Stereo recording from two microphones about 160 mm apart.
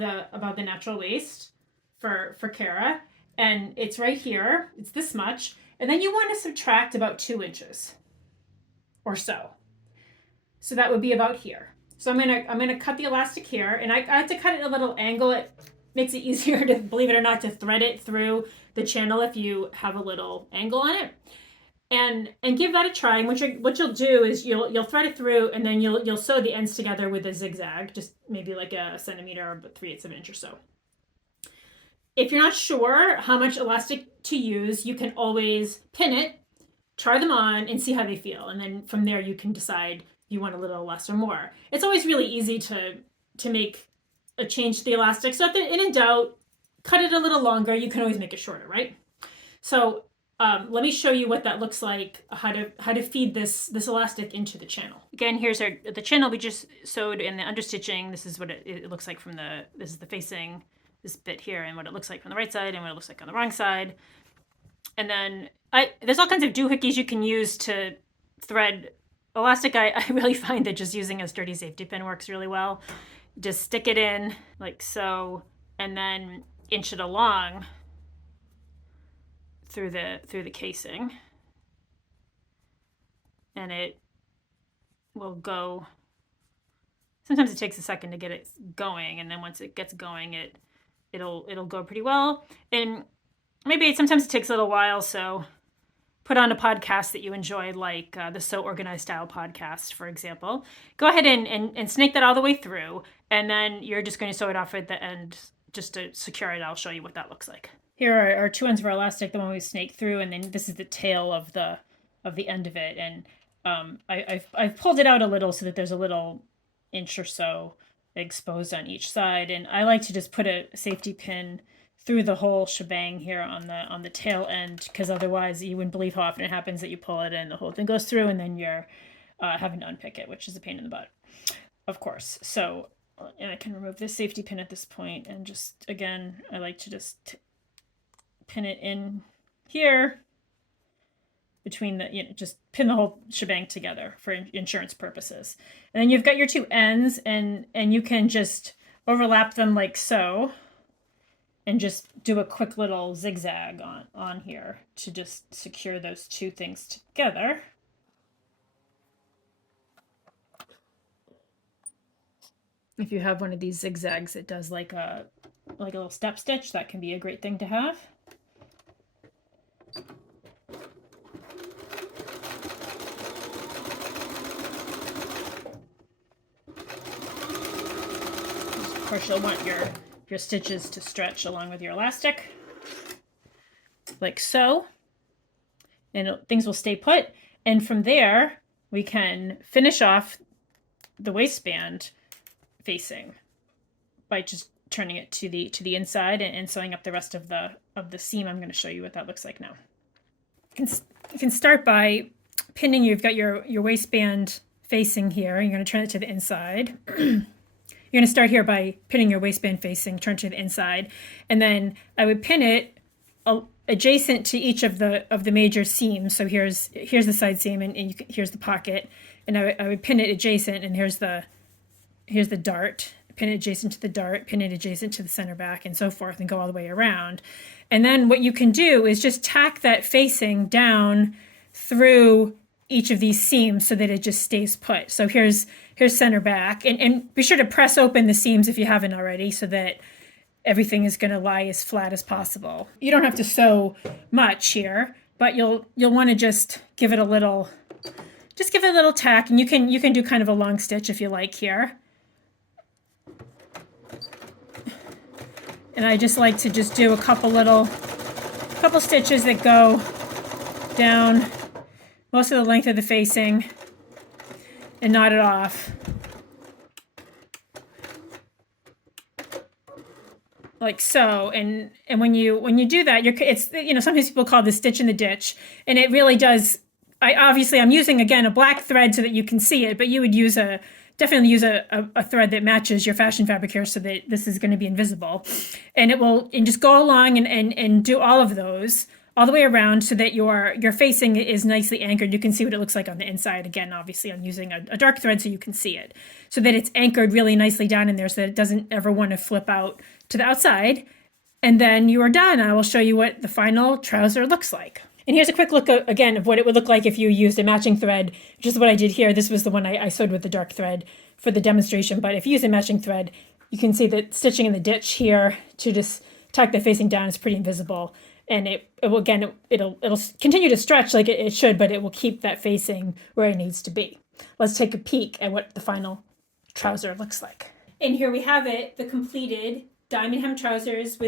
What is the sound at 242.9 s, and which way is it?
A woman's voice, 50° left (ahead or behind).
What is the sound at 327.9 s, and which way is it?
A woman's voice, 35° left (ahead or behind).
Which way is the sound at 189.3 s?
60° left (ahead or behind).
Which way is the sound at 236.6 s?
75° left (ahead or behind).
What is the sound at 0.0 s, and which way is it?
A woman's voice, 30° right (ahead or behind).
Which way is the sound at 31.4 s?
30° right (ahead or behind).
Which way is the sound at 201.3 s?
70° left (ahead or behind).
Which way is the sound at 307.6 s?
30° left (ahead or behind).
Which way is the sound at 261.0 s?
90° left.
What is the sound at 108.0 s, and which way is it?
Speech, 60° left (ahead or behind).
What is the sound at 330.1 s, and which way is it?
A woman's voice, 35° left (ahead or behind).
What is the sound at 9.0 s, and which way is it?
A woman's voice, 30° right (ahead or behind).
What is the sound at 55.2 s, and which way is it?
A woman's voice, 5° left (ahead or behind).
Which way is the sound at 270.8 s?
70° left (ahead or behind).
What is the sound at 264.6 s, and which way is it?
Speech, 85° left.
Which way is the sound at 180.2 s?
65° left (ahead or behind).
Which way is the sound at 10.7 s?
30° right (ahead or behind).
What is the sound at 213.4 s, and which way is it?
A woman's voice, 60° left (ahead or behind).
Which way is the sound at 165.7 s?
50° left (ahead or behind).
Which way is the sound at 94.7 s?
5° left (ahead or behind).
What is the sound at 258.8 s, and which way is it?
Speech, 90° left.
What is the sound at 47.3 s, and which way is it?
Speech, 30° right (ahead or behind).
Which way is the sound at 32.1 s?
25° right (ahead or behind).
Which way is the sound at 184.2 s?
60° left (ahead or behind).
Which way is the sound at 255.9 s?
90° left.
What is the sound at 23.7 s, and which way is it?
Speech, 25° right (ahead or behind).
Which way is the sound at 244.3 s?
75° left (ahead or behind).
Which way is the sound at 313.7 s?
25° left (ahead or behind).